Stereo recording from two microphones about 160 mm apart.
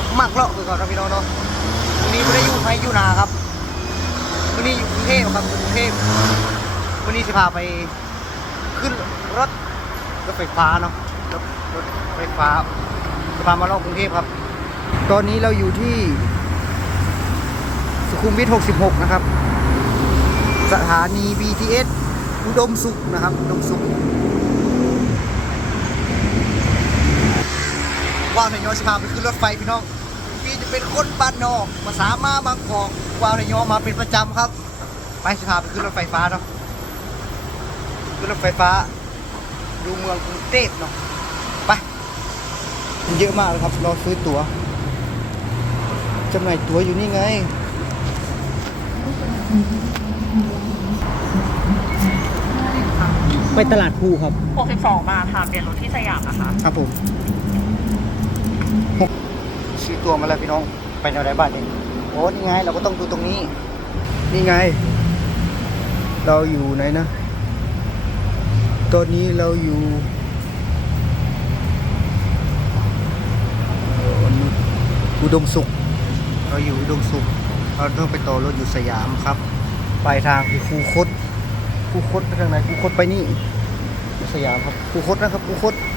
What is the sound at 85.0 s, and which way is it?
Speech, 20° left (ahead or behind).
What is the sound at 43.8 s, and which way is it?
Speech, 25° left (ahead or behind).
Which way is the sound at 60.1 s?
10° left (ahead or behind).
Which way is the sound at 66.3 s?
20° left (ahead or behind).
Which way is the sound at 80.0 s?
10° left (ahead or behind).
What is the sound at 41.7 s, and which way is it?
Speech, 5° left (ahead or behind).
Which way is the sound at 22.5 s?
10° right (ahead or behind).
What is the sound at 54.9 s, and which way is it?
Speech, 15° left (ahead or behind).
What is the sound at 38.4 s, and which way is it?
Speech, 10° left (ahead or behind).